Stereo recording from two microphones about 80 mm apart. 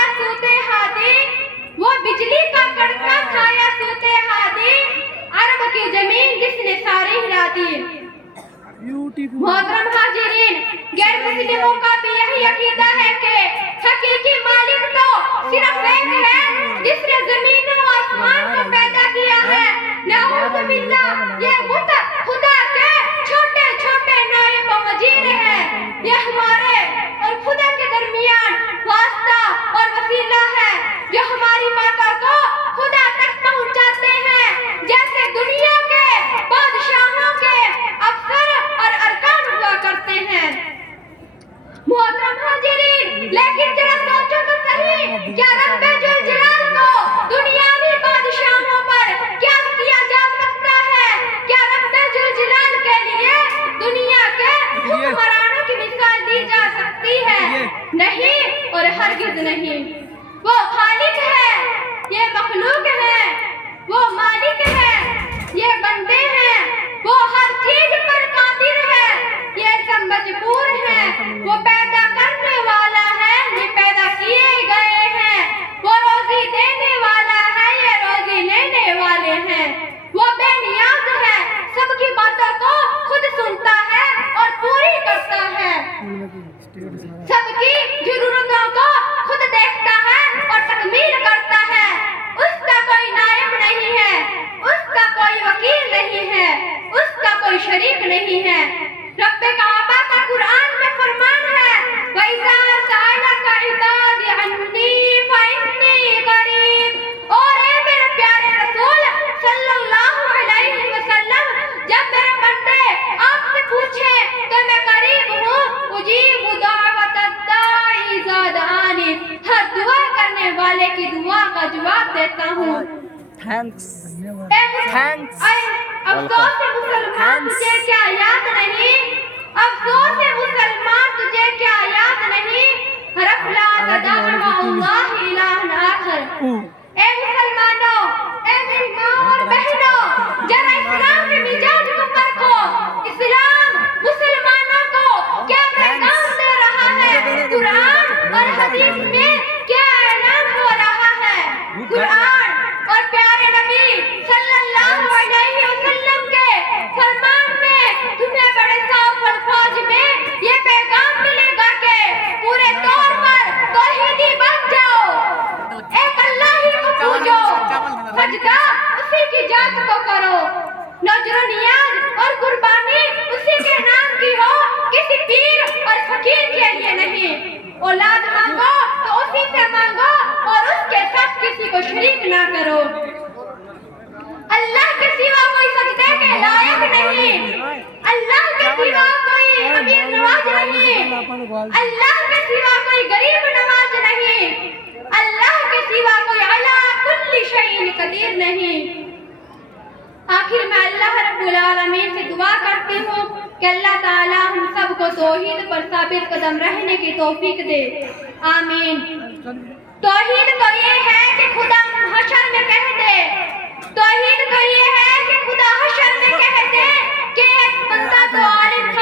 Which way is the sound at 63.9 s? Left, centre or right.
Left.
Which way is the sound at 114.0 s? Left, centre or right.
Left.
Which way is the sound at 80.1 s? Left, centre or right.
Left.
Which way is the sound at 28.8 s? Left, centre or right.
Left.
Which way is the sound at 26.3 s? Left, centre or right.
Left.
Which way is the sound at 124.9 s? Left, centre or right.
Centre.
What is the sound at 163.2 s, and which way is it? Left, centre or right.
Children playing, left.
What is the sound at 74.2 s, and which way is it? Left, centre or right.
Child singing, left.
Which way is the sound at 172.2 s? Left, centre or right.
Left.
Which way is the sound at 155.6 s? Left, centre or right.
Centre.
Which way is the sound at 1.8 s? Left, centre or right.
Left.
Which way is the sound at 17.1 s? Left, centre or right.
Left.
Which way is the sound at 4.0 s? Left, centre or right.
Left.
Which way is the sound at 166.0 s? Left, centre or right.
Left.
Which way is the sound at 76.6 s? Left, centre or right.
Centre.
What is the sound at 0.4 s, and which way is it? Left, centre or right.
Child singing, left.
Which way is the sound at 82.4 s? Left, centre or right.
Left.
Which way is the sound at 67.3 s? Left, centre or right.
Left.